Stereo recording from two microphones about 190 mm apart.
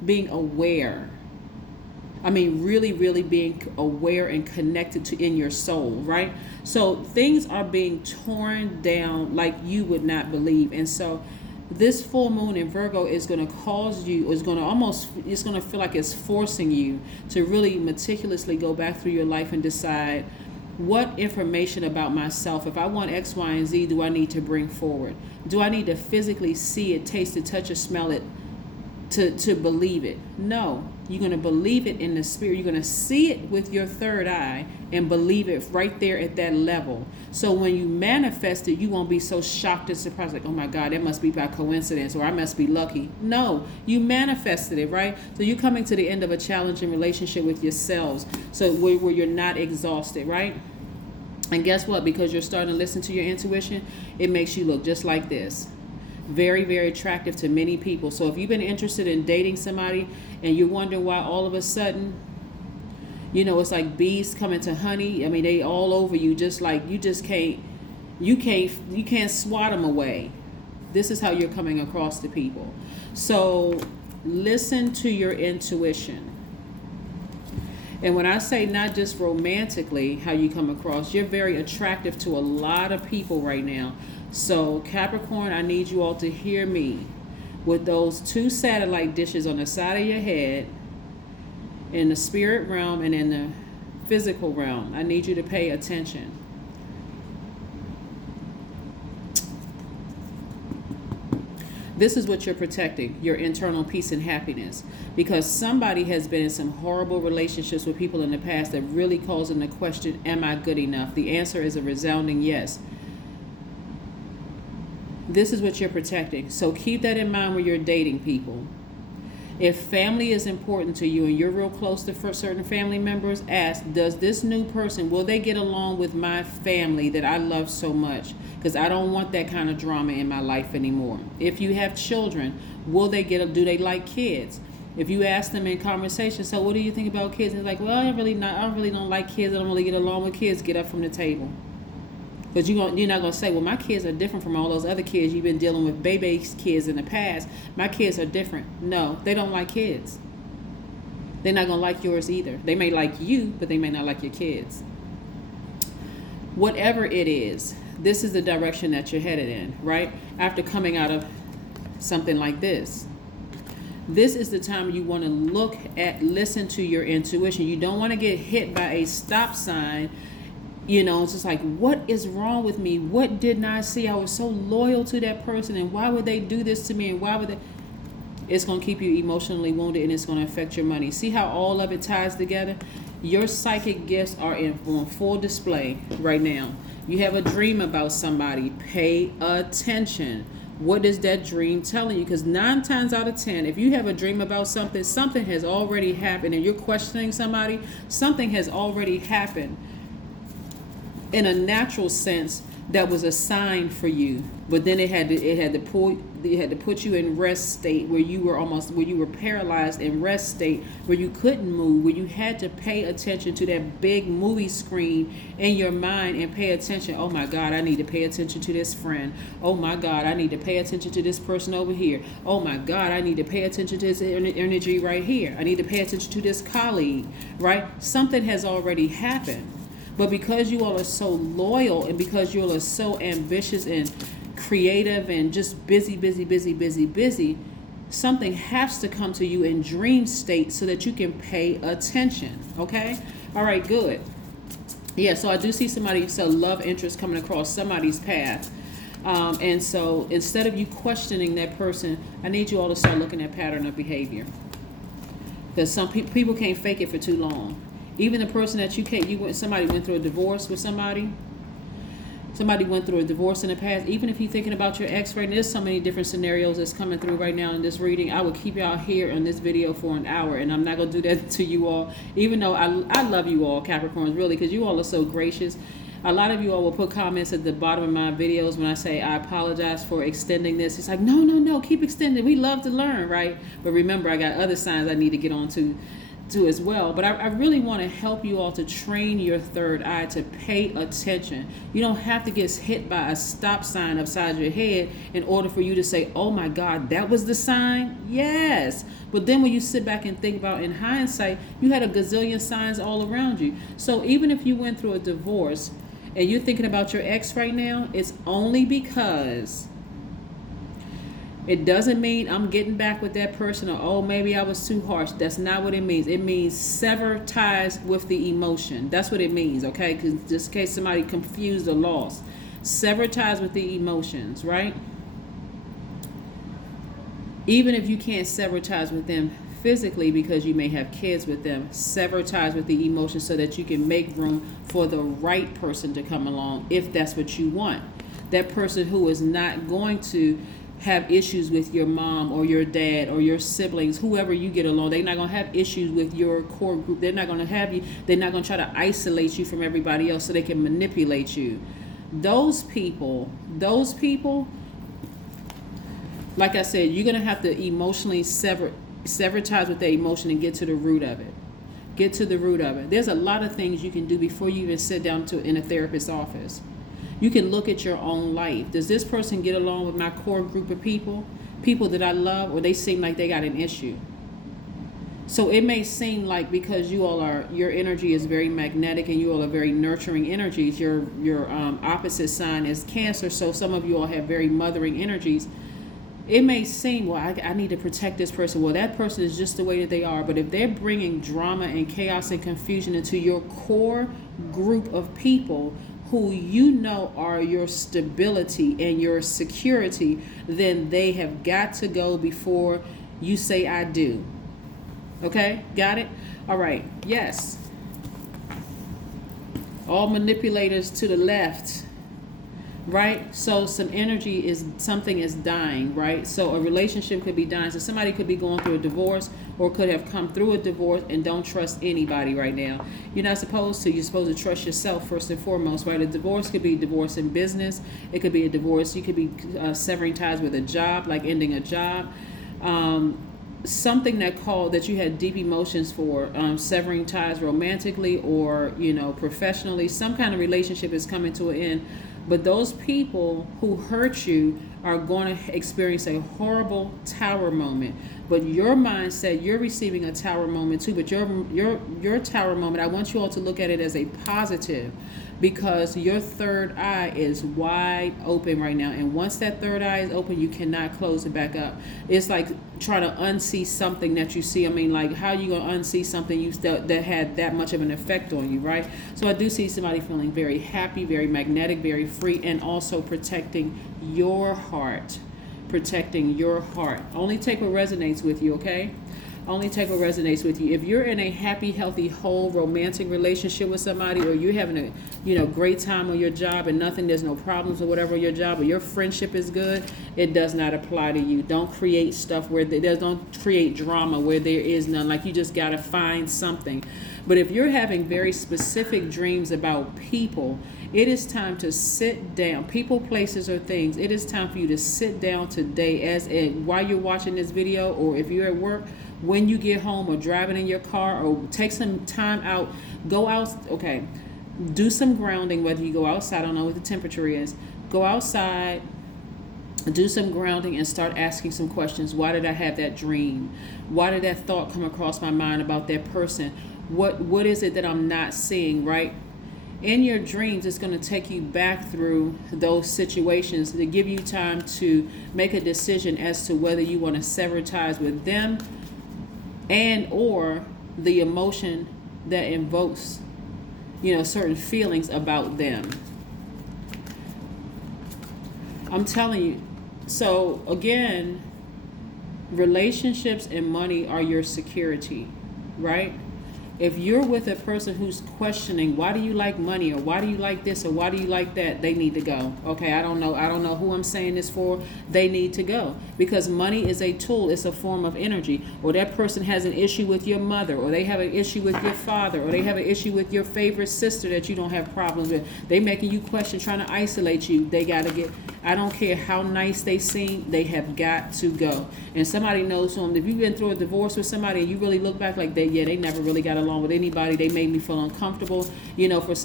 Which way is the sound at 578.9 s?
45° left (ahead or behind).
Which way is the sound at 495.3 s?
45° left (ahead or behind).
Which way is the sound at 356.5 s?
45° left (ahead or behind).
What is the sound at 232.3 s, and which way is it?
Speech, 45° left (ahead or behind).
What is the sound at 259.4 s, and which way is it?
Speech, 45° left (ahead or behind).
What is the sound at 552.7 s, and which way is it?
Speech, 45° left (ahead or behind).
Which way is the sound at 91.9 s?
45° left (ahead or behind).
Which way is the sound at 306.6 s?
50° left (ahead or behind).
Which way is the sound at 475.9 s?
45° left (ahead or behind).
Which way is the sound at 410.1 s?
45° left (ahead or behind).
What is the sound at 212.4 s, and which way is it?
Speech, 45° left (ahead or behind).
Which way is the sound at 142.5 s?
45° left (ahead or behind).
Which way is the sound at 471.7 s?
45° left (ahead or behind).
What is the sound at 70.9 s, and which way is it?
A woman's voice, 45° left (ahead or behind).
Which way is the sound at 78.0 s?
45° left (ahead or behind).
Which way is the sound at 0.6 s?
50° left (ahead or behind).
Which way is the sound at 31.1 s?
40° left (ahead or behind).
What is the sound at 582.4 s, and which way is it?
Speech, 45° left (ahead or behind).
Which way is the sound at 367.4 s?
45° left (ahead or behind).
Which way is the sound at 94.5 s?
45° left (ahead or behind).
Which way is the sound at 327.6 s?
45° left (ahead or behind).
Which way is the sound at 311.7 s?
50° left (ahead or behind).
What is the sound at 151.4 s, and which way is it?
Speech, 45° left (ahead or behind).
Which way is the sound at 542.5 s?
45° left (ahead or behind).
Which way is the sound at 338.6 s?
45° left (ahead or behind).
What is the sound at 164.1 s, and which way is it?
Speech, 45° left (ahead or behind).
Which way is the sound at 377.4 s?
45° left (ahead or behind).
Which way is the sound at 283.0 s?
45° left (ahead or behind).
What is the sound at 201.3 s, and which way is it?
Speech, 45° left (ahead or behind).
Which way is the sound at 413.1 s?
45° left (ahead or behind).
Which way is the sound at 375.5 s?
45° left (ahead or behind).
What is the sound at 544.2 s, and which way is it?
Speech, 45° left (ahead or behind).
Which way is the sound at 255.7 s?
45° left (ahead or behind).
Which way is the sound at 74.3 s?
45° left (ahead or behind).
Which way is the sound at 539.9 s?
45° left (ahead or behind).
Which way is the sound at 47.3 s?
45° left (ahead or behind).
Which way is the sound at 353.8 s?
45° left (ahead or behind).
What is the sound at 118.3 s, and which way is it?
Speech, 45° left (ahead or behind).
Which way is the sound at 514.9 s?
45° left (ahead or behind).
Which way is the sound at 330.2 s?
45° left (ahead or behind).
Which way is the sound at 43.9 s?
45° left (ahead or behind).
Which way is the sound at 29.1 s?
45° left (ahead or behind).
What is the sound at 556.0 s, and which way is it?
Speech, 45° left (ahead or behind).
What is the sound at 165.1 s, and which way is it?
Speech, 45° left (ahead or behind).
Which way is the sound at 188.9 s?
45° left (ahead or behind).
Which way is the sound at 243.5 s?
40° left (ahead or behind).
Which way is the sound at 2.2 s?
50° left (ahead or behind).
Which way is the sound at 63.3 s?
40° left (ahead or behind).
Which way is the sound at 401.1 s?
45° left (ahead or behind).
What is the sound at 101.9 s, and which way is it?
A woman's voice, 45° left (ahead or behind).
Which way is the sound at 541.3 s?
40° left (ahead or behind).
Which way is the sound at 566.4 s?
45° left (ahead or behind).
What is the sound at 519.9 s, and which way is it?
Speech, 45° left (ahead or behind).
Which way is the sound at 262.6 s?
45° left (ahead or behind).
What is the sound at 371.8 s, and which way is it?
A woman's voice, 45° left (ahead or behind).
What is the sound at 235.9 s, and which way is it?
A woman's voice, 50° left (ahead or behind).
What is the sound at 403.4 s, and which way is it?
A woman's voice, 40° left (ahead or behind).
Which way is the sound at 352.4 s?
45° left (ahead or behind).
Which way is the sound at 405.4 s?
45° left (ahead or behind).